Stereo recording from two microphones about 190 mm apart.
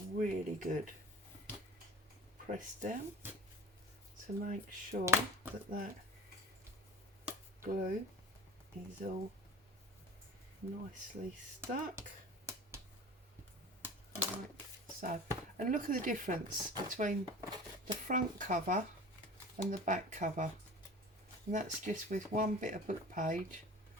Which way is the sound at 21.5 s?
40° right (ahead or behind).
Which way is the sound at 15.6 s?
45° right (ahead or behind).